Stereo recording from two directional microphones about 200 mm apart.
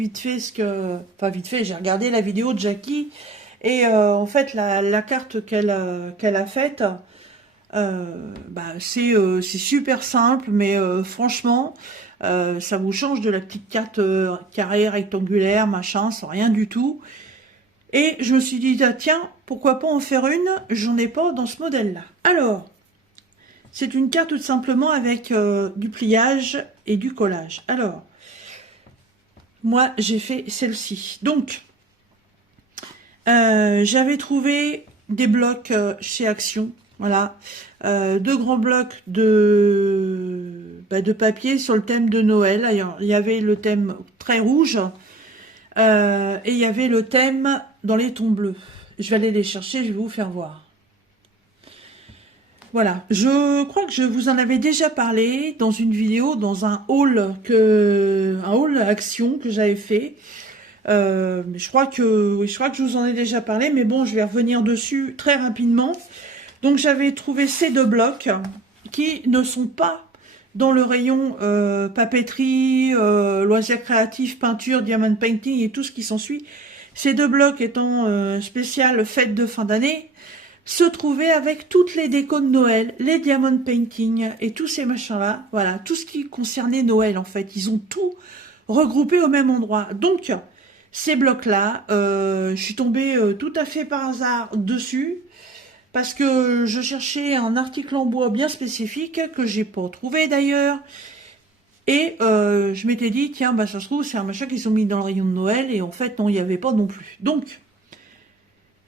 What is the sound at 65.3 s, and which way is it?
Speech, 40° right (ahead or behind).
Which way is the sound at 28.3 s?
35° right (ahead or behind).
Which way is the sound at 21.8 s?
35° right (ahead or behind).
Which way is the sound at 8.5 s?
50° right (ahead or behind).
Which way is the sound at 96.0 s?
40° right (ahead or behind).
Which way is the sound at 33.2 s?
40° right (ahead or behind).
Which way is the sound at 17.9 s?
40° right (ahead or behind).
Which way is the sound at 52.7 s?
40° right (ahead or behind).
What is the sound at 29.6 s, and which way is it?
Speech, 30° right (ahead or behind).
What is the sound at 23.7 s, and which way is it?
Speech, 45° right (ahead or behind).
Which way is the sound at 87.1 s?
45° right (ahead or behind).